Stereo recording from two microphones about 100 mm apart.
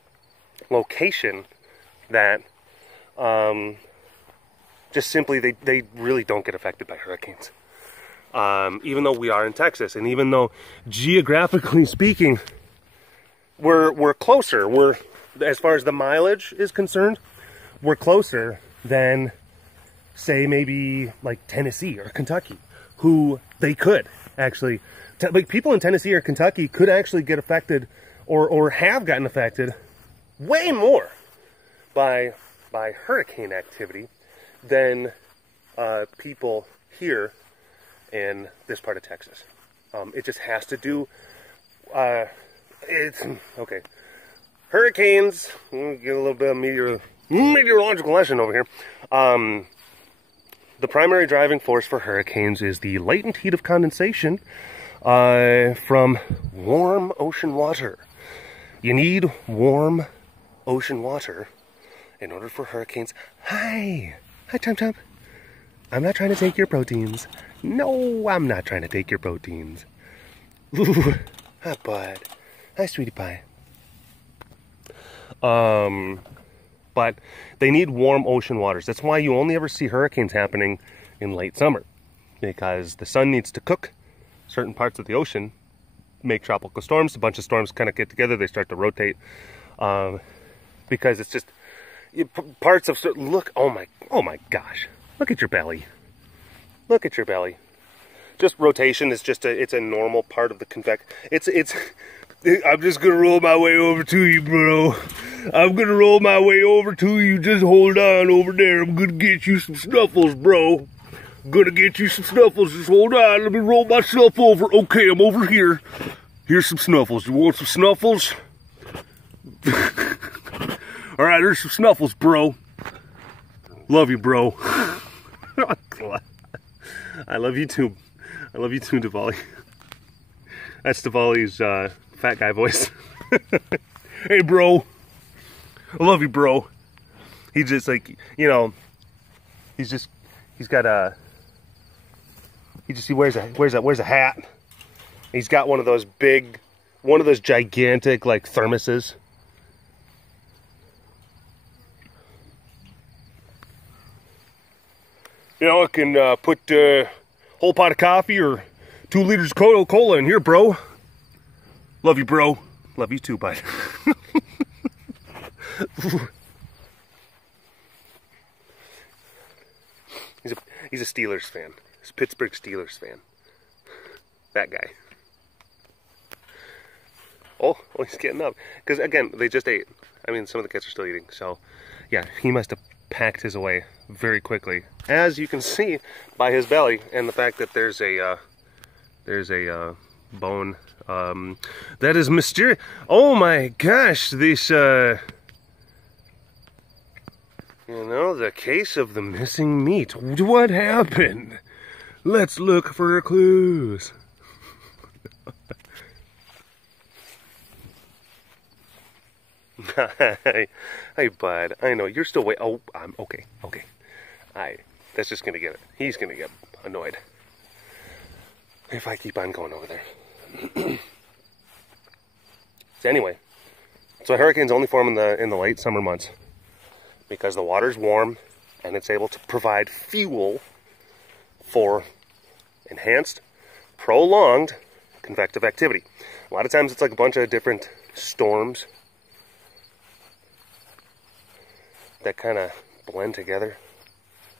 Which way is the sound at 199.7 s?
Centre (ahead or behind).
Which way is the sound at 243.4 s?
30° right (ahead or behind).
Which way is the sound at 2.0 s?
25° right (ahead or behind).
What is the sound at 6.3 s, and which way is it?
Speech, 10° right (ahead or behind).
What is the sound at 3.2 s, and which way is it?
Speech, 60° right (ahead or behind).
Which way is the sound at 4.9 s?
40° right (ahead or behind).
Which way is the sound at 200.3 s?
10° left (ahead or behind).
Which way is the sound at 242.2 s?
20° right (ahead or behind).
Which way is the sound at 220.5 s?
85° right.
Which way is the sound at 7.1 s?
35° right (ahead or behind).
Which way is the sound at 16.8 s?
20° right (ahead or behind).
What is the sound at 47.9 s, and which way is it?
Speech, 25° right (ahead or behind).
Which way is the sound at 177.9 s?
5° right (ahead or behind).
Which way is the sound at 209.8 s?
20° right (ahead or behind).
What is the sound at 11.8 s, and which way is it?
Speech, 40° left (ahead or behind).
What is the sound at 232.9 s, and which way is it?
Speech, 20° right (ahead or behind).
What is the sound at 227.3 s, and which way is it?
Speech, 30° right (ahead or behind).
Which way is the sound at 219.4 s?
40° right (ahead or behind).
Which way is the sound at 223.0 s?
55° right (ahead or behind).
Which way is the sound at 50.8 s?
35° right (ahead or behind).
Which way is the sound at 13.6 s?
15° right (ahead or behind).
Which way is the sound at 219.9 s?
60° right (ahead or behind).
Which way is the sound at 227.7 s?
15° right (ahead or behind).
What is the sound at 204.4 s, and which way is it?
Cricket, 20° left (ahead or behind).